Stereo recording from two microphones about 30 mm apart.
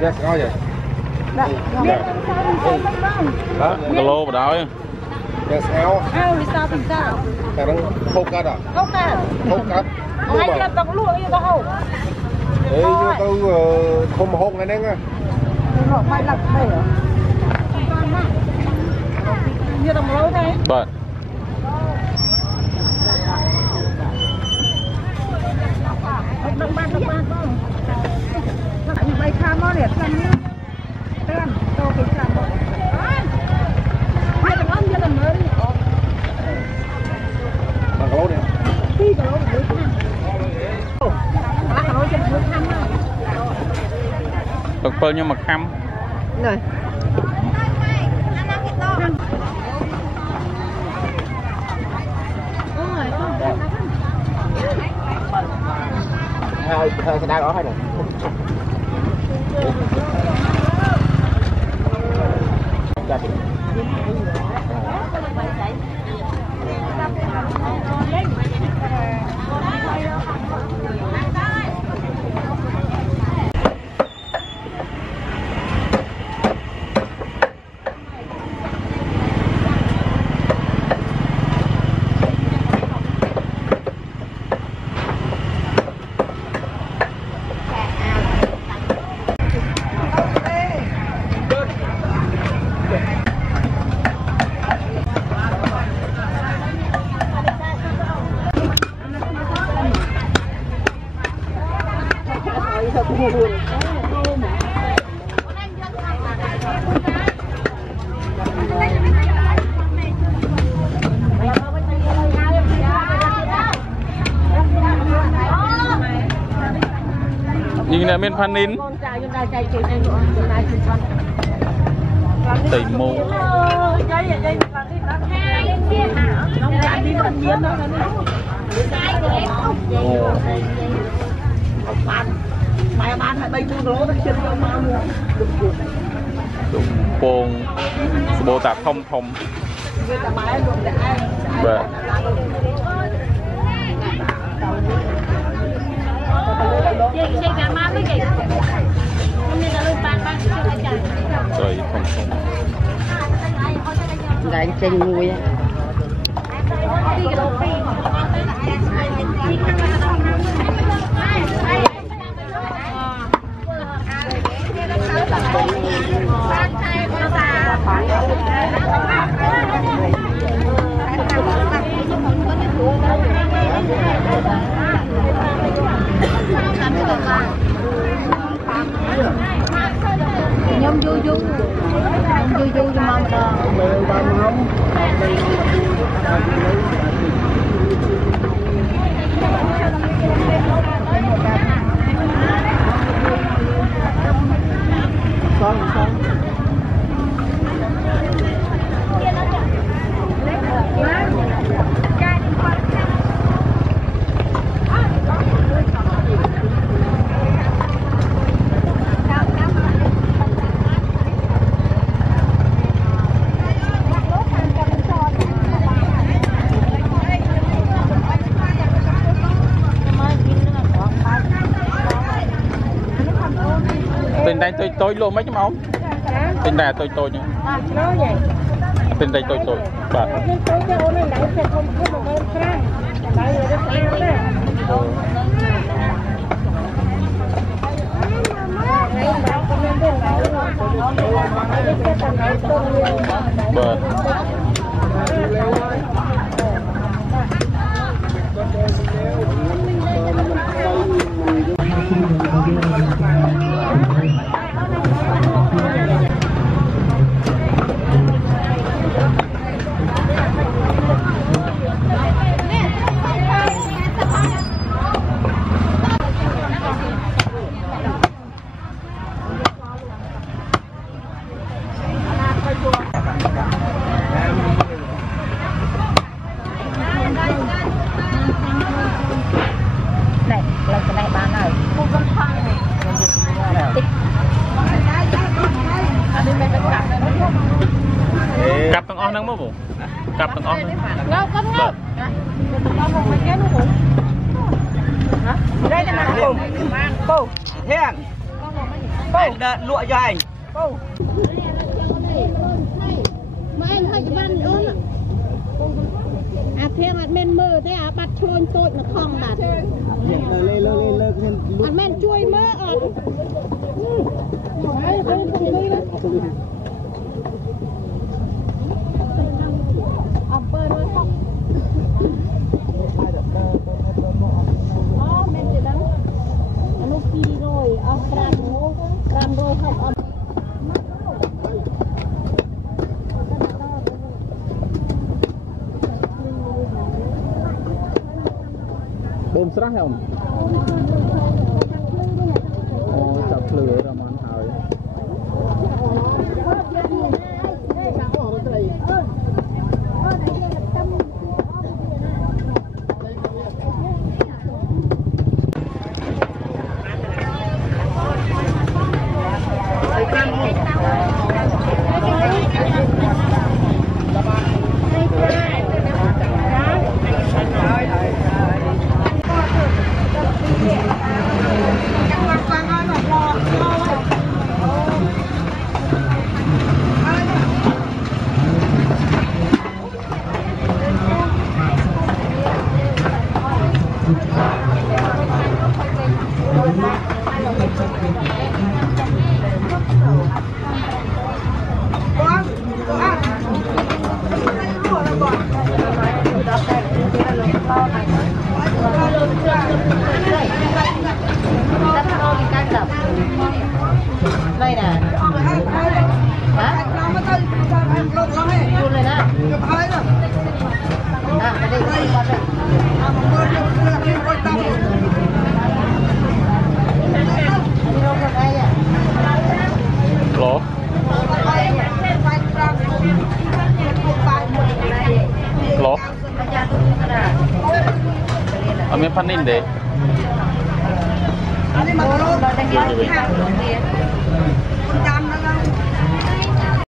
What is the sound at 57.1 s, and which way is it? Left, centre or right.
Speech, left.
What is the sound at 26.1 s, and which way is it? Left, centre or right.
Vehicle, centre.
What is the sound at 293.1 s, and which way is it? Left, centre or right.
Vehicle, right.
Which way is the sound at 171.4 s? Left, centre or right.
Centre.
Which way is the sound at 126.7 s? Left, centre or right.
Right.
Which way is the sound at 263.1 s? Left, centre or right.
Right.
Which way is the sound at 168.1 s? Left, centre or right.
Centre.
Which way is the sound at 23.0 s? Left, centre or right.
Left.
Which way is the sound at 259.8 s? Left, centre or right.
Right.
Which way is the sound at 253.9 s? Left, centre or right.
Centre.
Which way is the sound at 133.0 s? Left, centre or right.
Right.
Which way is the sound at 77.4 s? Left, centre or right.
Left.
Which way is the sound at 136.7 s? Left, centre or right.
Centre.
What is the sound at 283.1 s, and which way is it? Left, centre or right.
Vehicle, right.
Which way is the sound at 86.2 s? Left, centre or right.
Left.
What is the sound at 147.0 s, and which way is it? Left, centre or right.
Speech, centre.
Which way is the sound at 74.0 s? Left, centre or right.
Left.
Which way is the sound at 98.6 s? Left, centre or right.
Centre.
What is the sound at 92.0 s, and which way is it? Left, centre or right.
Vehicle, centre.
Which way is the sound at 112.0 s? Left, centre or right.
Left.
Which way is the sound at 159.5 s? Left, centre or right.
Right.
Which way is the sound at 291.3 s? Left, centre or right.
Right.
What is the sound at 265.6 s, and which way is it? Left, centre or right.
Vehicle, right.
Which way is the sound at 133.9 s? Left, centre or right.
Right.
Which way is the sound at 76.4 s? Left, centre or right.
Left.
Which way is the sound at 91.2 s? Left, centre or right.
Centre.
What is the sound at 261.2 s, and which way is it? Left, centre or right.
Vehicle, right.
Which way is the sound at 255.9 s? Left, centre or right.
Centre.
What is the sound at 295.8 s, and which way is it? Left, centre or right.
Vehicle, right.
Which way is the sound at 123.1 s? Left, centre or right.
Centre.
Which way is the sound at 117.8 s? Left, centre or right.
Centre.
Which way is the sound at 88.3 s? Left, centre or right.
Centre.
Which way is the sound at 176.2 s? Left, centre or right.
Centre.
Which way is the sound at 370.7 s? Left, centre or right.
Centre.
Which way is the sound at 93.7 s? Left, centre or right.
Right.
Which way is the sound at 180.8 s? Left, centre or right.
Right.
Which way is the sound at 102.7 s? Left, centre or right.
Left.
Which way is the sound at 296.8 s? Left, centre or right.
Right.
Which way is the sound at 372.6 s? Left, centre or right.
Centre.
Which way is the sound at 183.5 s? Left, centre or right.
Right.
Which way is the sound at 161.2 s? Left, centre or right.
Left.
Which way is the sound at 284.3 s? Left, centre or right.
Right.